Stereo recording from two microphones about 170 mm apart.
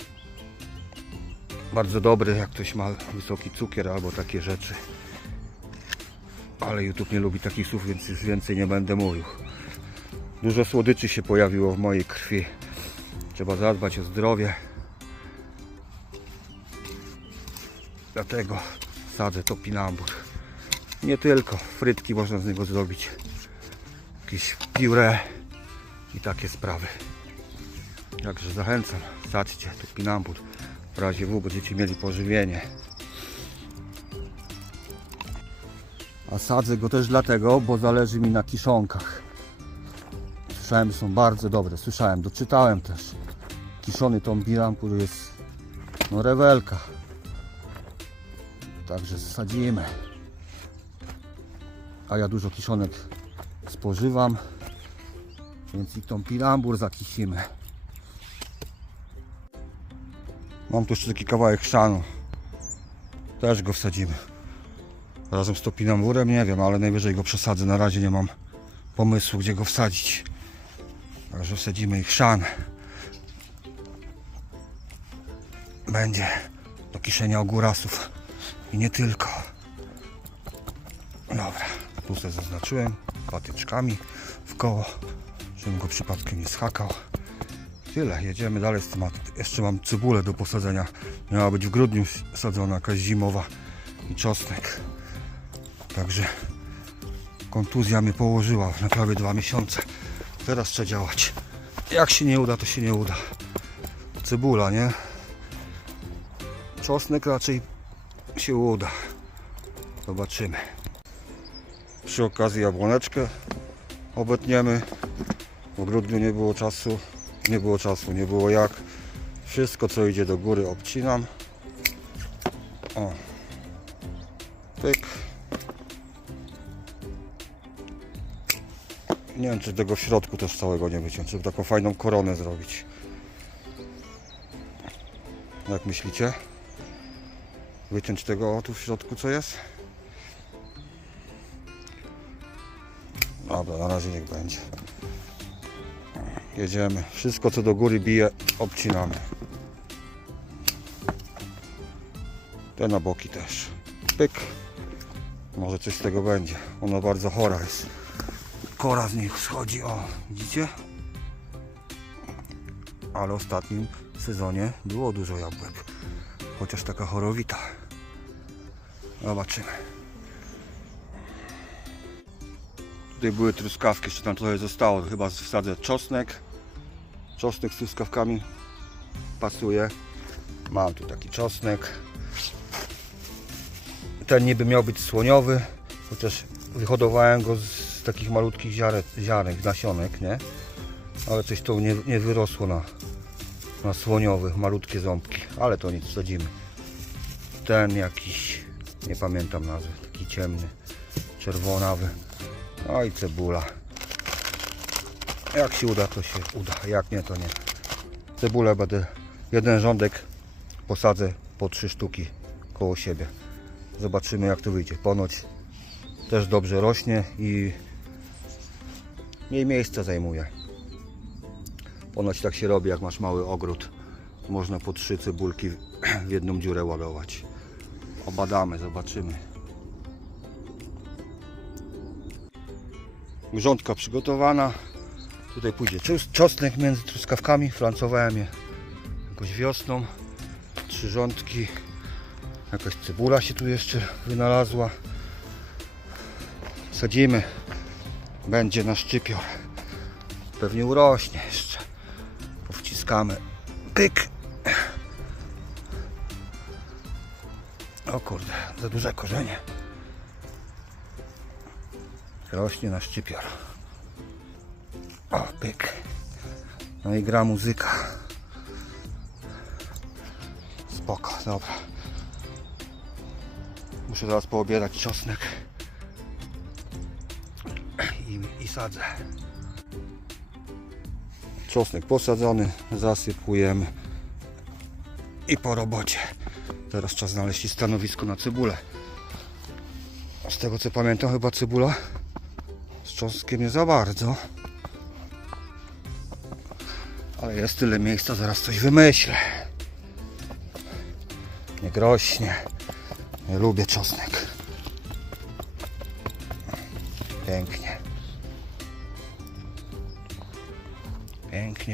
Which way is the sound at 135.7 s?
5° right (ahead or behind).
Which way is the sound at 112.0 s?
Centre (ahead or behind).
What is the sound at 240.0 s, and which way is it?
Music, 5° right (ahead or behind).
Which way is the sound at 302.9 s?
20° right (ahead or behind).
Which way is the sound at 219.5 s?
Centre (ahead or behind).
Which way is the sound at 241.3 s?
10° right (ahead or behind).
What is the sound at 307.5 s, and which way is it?
Speech, 15° right (ahead or behind).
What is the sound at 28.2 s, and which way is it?
Speech, 10° right (ahead or behind).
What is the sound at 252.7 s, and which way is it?
Music, 10° right (ahead or behind).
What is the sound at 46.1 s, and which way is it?
Speech, 20° right (ahead or behind).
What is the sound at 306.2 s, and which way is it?
Music, 25° right (ahead or behind).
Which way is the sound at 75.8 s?
15° right (ahead or behind).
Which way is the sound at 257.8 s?
10° right (ahead or behind).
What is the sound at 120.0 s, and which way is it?
Speech, centre (ahead or behind).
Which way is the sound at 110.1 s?
5° right (ahead or behind).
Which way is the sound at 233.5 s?
Centre (ahead or behind).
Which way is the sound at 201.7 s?
Centre (ahead or behind).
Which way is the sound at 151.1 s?
5° right (ahead or behind).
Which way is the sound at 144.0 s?
20° right (ahead or behind).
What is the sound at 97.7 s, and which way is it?
Speech, 15° right (ahead or behind).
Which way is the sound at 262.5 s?
10° right (ahead or behind).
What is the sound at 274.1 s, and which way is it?
Speech, 5° right (ahead or behind).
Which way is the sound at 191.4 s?
10° right (ahead or behind).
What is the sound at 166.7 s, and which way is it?
Speech, 15° right (ahead or behind).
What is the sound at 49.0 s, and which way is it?
Speech, 20° right (ahead or behind).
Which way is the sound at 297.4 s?
10° right (ahead or behind).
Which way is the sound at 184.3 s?
10° right (ahead or behind).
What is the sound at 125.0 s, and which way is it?
Chopping, centre (ahead or behind).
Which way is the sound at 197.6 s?
10° right (ahead or behind).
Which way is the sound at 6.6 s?
10° right (ahead or behind).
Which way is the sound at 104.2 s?
20° right (ahead or behind).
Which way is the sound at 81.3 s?
10° right (ahead or behind).